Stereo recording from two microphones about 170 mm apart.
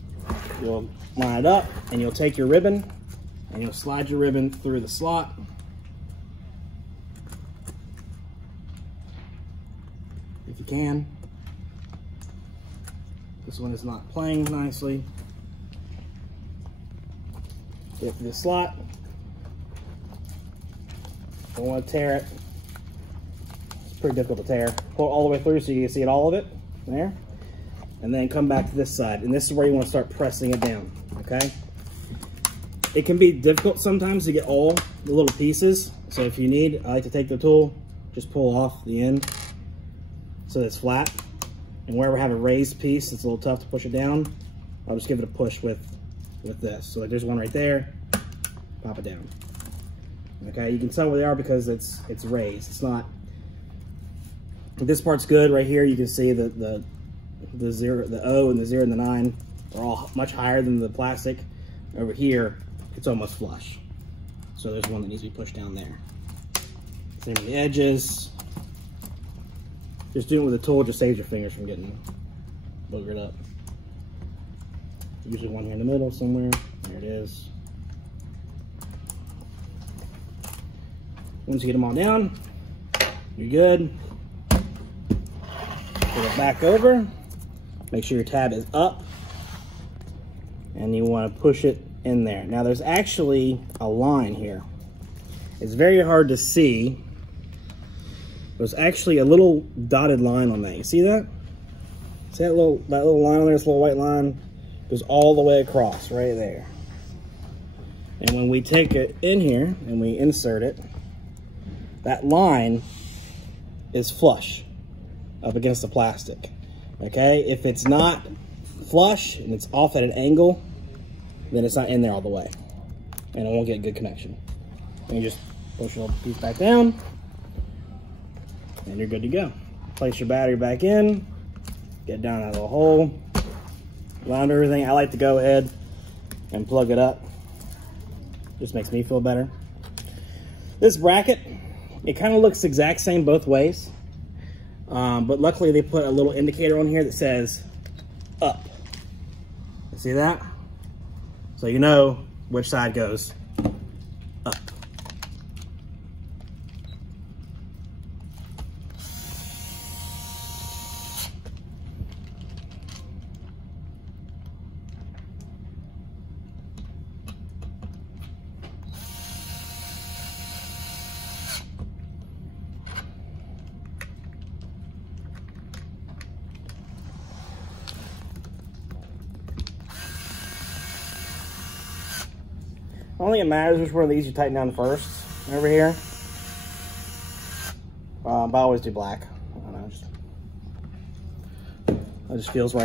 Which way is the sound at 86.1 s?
35° right (ahead or behind).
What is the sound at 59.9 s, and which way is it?
Speech, 35° right (ahead or behind).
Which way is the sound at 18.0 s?
20° right (ahead or behind).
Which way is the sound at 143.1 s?
10° right (ahead or behind).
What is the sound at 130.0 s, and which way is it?
Speech, 10° right (ahead or behind).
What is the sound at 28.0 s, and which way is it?
Speech, 30° right (ahead or behind).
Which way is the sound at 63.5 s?
35° right (ahead or behind).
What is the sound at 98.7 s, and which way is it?
Speech, 20° right (ahead or behind).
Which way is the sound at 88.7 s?
35° right (ahead or behind).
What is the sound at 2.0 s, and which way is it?
Speech, 35° right (ahead or behind).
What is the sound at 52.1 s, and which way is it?
Speech, 20° right (ahead or behind).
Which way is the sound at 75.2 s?
30° right (ahead or behind).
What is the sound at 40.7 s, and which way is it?
Speech, 30° right (ahead or behind).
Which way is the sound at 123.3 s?
30° right (ahead or behind).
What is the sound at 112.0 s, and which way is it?
Speech, 20° right (ahead or behind).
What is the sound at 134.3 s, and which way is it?
Speech, 15° right (ahead or behind).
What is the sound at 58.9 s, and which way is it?
Speech, 25° right (ahead or behind).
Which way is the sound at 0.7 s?
20° right (ahead or behind).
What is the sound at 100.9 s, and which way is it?
Speech, 35° right (ahead or behind).